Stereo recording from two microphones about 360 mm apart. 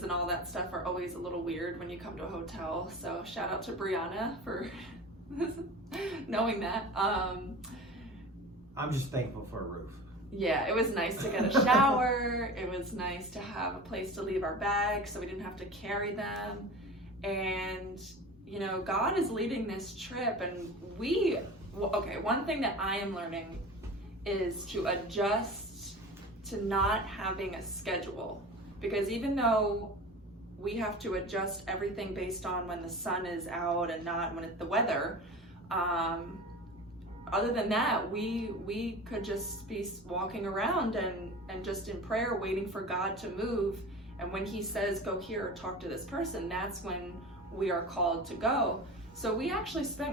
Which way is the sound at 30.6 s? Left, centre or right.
Centre.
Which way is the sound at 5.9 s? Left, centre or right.
Centre.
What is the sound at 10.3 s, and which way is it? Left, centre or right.
Speech, centre.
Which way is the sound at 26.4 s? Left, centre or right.
Centre.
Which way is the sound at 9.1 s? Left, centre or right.
Centre.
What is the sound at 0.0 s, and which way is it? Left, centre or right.
Speech, centre.